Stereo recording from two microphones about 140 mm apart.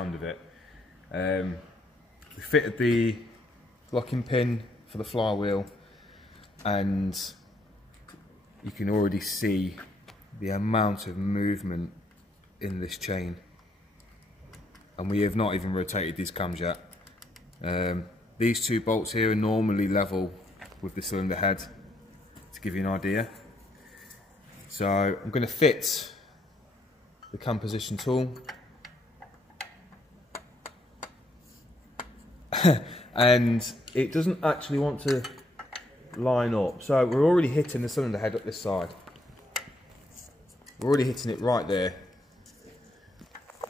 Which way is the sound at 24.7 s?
55° left (ahead or behind).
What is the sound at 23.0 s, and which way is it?
Speech, centre (ahead or behind).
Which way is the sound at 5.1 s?
35° left (ahead or behind).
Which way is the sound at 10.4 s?
55° left (ahead or behind).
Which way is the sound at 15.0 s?
45° left (ahead or behind).